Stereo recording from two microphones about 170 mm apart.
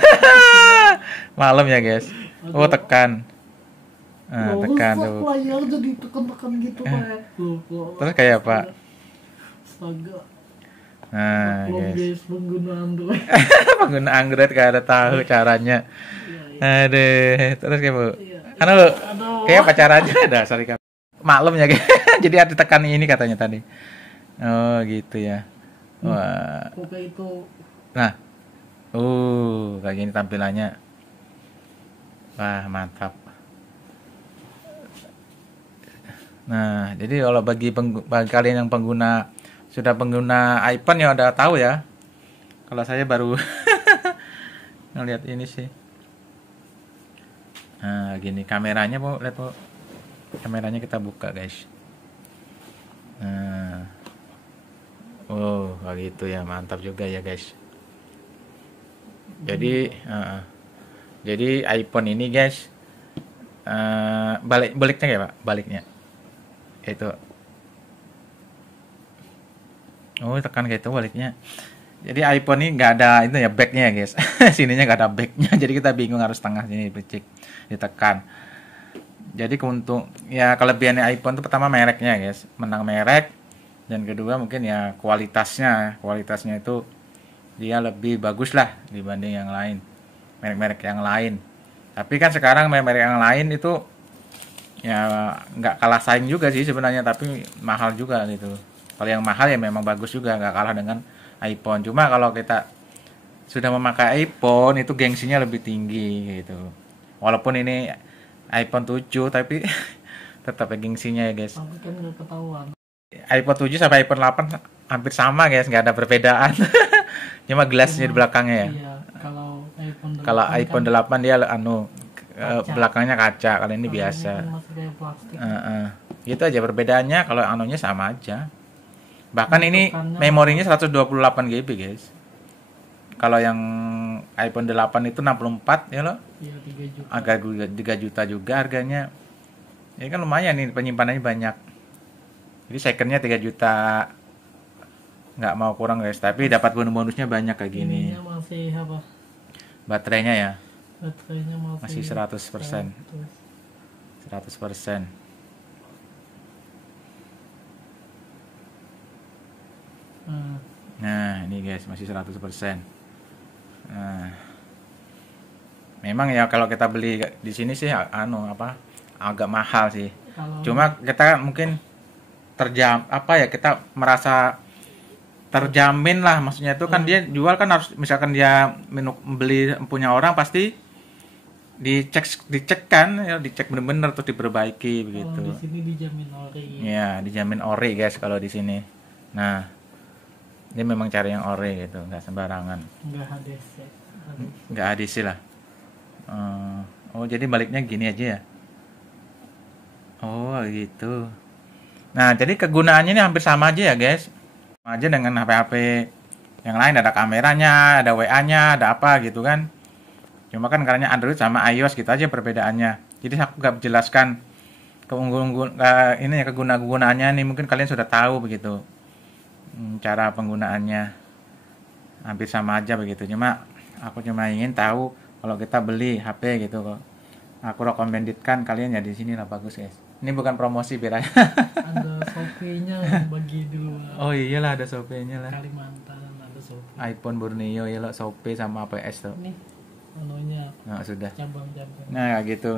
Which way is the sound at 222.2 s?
Centre (ahead or behind).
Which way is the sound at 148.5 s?
30° right (ahead or behind).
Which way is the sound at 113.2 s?
5° left (ahead or behind).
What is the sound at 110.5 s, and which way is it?
Speech, centre (ahead or behind).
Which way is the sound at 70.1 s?
5° left (ahead or behind).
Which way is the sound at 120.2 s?
Centre (ahead or behind).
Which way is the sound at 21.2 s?
Centre (ahead or behind).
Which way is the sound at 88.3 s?
Centre (ahead or behind).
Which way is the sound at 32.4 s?
5° right (ahead or behind).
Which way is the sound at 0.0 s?
Centre (ahead or behind).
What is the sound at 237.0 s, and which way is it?
Speech, 5° left (ahead or behind).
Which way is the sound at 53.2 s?
5° right (ahead or behind).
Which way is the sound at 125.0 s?
20° right (ahead or behind).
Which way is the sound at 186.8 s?
5° left (ahead or behind).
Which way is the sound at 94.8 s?
Centre (ahead or behind).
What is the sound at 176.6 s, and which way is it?
Speech, 5° left (ahead or behind).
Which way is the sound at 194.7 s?
Centre (ahead or behind).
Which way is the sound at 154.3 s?
5° right (ahead or behind).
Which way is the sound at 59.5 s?
Centre (ahead or behind).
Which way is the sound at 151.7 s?
5° right (ahead or behind).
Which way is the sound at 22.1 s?
Centre (ahead or behind).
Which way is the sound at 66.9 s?
Centre (ahead or behind).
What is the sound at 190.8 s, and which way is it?
Speech, centre (ahead or behind).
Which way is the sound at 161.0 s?
5° right (ahead or behind).